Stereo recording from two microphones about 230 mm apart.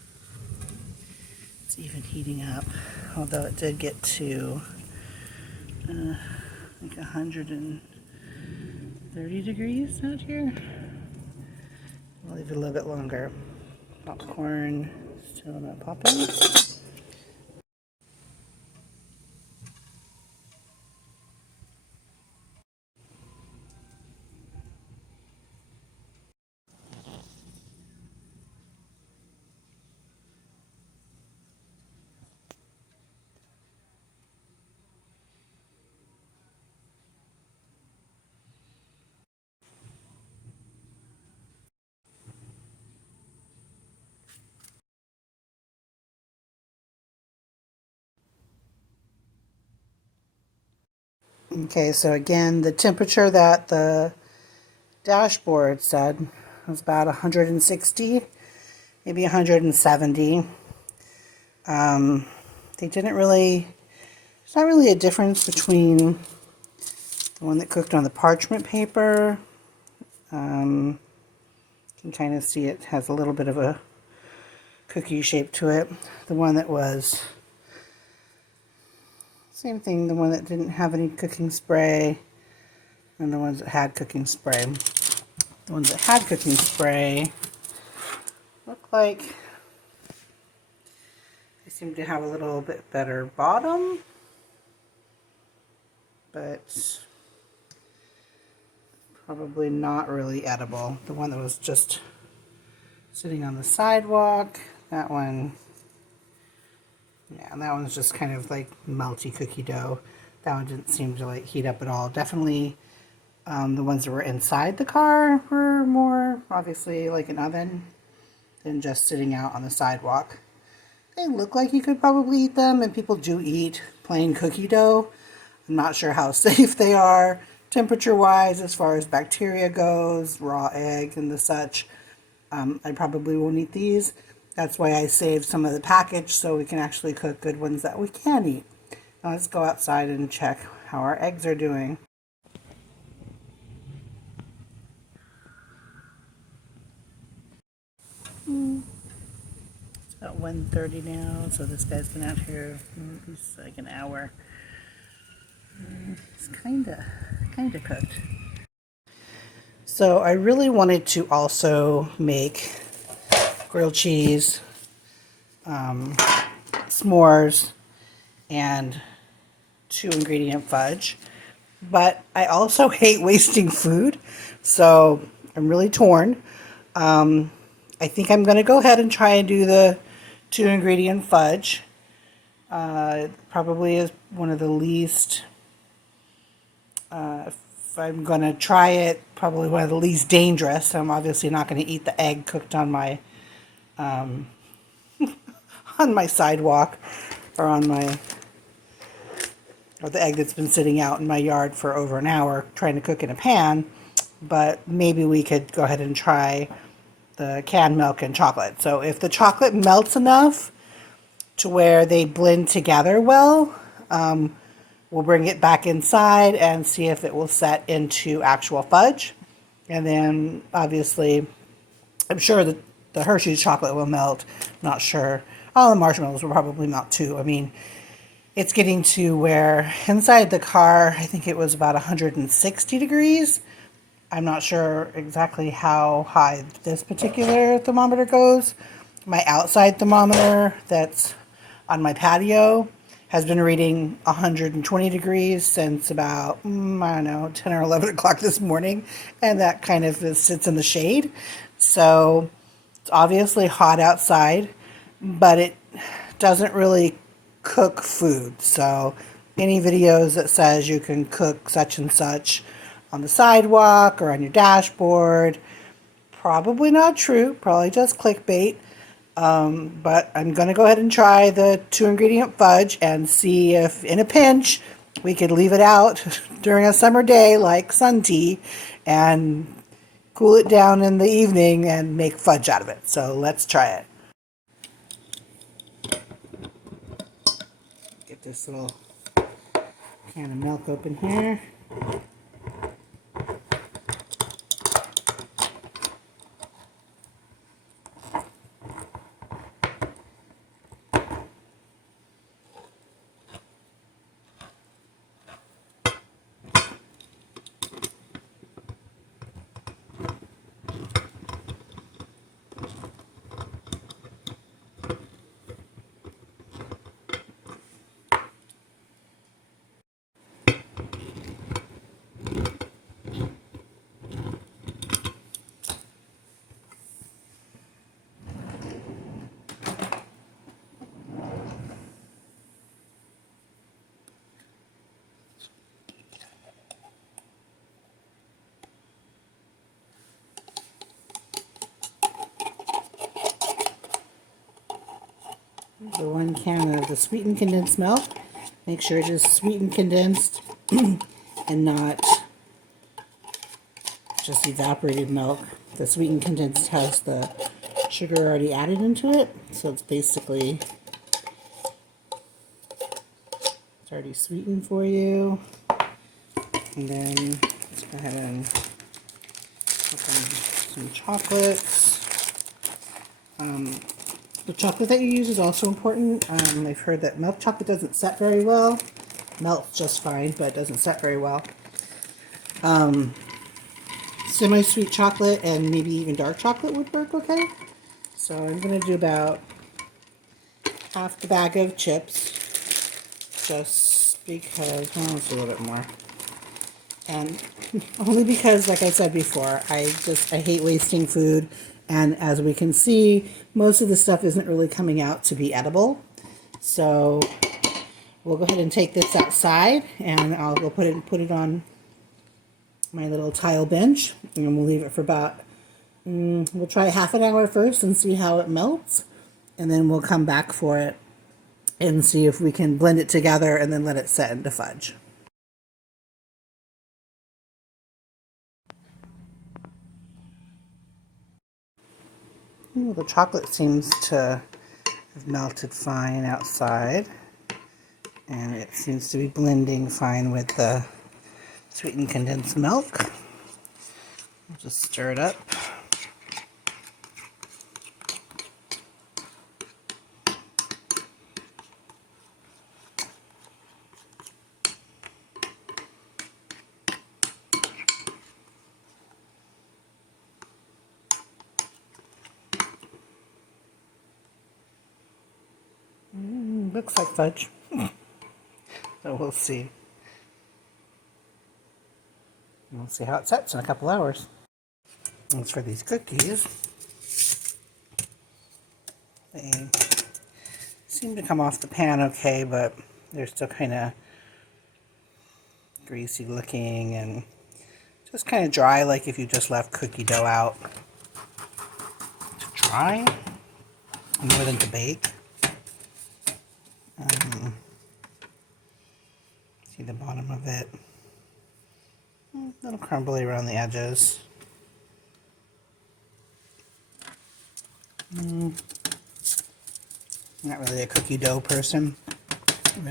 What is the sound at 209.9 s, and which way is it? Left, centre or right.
A woman's voice, centre.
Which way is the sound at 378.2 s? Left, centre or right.
Centre.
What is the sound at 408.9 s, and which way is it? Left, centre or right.
Speech, right.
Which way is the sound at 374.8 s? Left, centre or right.
Right.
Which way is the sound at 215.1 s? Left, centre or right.
Centre.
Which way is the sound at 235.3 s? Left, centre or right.
Centre.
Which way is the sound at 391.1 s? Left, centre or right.
Right.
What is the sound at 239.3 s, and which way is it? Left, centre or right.
Speech, centre.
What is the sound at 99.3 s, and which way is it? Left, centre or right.
Speech, centre.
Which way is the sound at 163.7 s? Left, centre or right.
Centre.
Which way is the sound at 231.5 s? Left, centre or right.
Centre.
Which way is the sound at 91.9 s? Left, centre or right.
Centre.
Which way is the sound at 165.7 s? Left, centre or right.
Centre.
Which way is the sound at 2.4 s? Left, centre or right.
Centre.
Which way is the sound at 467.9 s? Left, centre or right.
Centre.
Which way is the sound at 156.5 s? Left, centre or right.
Centre.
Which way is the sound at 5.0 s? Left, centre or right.
Centre.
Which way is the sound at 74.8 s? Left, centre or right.
Centre.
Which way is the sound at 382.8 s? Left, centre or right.
Right.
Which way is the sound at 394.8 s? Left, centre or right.
Right.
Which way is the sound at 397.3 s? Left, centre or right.
Right.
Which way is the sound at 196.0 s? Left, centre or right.
Centre.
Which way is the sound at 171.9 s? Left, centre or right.
Centre.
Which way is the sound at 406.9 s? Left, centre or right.
Right.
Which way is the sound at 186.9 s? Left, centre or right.
Centre.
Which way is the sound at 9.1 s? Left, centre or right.
Centre.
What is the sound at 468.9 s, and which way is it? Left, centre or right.
Chopping, centre.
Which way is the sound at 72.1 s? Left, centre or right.
Centre.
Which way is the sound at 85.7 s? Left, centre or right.
Centre.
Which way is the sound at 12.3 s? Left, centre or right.
Centre.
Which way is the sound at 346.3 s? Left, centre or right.
Right.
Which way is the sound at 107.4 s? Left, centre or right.
Centre.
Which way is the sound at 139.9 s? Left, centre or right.
Centre.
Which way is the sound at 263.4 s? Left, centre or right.
Centre.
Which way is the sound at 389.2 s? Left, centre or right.
Right.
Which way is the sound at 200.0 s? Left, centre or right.
Centre.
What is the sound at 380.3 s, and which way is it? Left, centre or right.
Speech, right.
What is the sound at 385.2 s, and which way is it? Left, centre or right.
Speech, centre.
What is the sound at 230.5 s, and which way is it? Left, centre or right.
Speech, centre.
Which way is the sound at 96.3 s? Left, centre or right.
Centre.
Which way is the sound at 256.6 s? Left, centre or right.
Centre.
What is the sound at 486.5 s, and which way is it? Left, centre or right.
Speech, centre.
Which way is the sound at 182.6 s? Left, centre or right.
Centre.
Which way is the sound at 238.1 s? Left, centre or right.
Centre.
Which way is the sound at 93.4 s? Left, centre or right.
Centre.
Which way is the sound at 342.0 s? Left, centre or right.
Centre.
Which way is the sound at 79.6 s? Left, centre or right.
Centre.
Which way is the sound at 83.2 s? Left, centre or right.
Centre.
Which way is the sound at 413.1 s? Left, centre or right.
Right.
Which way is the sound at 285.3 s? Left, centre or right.
Right.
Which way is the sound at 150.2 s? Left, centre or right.
Centre.